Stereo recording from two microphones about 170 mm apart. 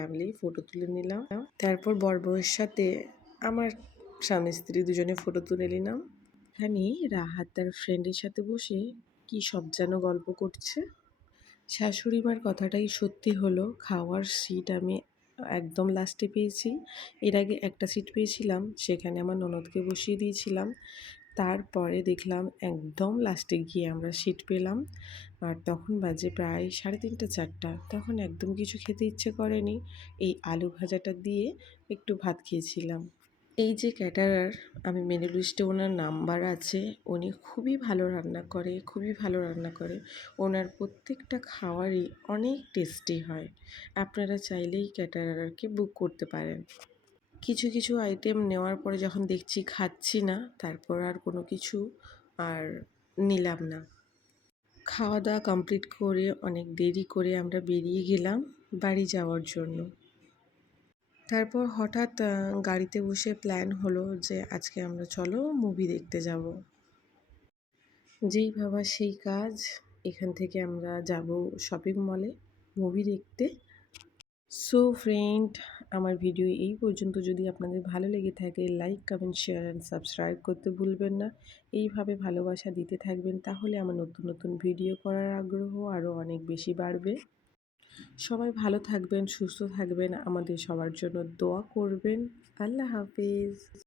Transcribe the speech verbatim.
Family photo তুলে নিলাম। তারপর বর বউয়ের সাথে আমার স্বামী স্ত্রী দুজনে ফটো তুলে নিলাম। এখানে রাহাত তার ফ্রেন্ডের সাথে বসে কি সব যেন গল্প করছে। শাশুড়ি মার কথাটাই সত্যি হলো, খাওয়ার সিট আমি একদম লাস্টে পেয়েছি। এর আগে একটা সিট পেয়েছিলাম, সেখানে আমার ননদকে বসিয়ে দিয়েছিলাম। তারপরে দেখলাম একদম লাস্টে গিয়ে আমরা সিট পেলাম। আর তখন বাজে প্রায় সাড়ে তিনটা চারটা। তখন একদম কিছু খেতে ইচ্ছে করেনি, এই আলু ভাজাটা দিয়ে একটু ভাত খেয়েছিলাম। এই যে ক্যাটারার, আমি মেনু লিস্টে ওনার নাম্বার আছে, উনি খুবই ভালো রান্না করে, খুবই ভালো রান্না করে। ওনার প্রত্যেকটা খাওয়ারই অনেক টেস্টি হয়। আপনারা চাইলেই ক্যাটারারকে বুক করতে পারেন। কিছু কিছু আইটেম নেওয়ার পরে যখন দেখছি খাচ্ছি না, তারপর আর কোনো কিছু আর নিলাম না। খাওয়া দাওয়া কমপ্লিট করে অনেক দেরি করে আমরা বেরিয়ে গেলাম বাড়ি যাওয়ার জন্য। তারপর হঠাৎ গাড়িতে বসে প্ল্যান হলো যে আজকে আমরা চলো মুভি দেখতে যাব। যেই ভাবা সেই কাজ, এখান থেকে আমরা যাব শপিং মলে মুভি দেখতে। সো ফ্রেন্ড, আমার ভিডিও এই পর্যন্ত। যদি আপনাদের ভালো লেগে থাকে, like comment share and subscribe করতে ভুলবেন না। এইভাবে ভালোবাসা দিতে থাকবেন, তাহলে আমার নতুন নতুন ভিডিও করার আগ্রহ আরও অনেক বেশি বাড়বে। সবাই ভালো থাকবেন, সুস্থ থাকবেন, আমাদের সবার জন্য দোয়া করবেন। আল্লাহ হাফেজ।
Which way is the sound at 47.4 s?
25° left (ahead or behind).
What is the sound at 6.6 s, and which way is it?
Speech, 30° left (ahead or behind).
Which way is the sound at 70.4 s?
20° left (ahead or behind).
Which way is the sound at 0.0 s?
20° left (ahead or behind).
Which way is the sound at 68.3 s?
25° left (ahead or behind).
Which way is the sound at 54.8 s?
35° left (ahead or behind).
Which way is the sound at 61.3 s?
20° left (ahead or behind).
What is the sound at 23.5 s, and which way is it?
Speech, 30° left (ahead or behind).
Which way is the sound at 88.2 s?
30° left (ahead or behind).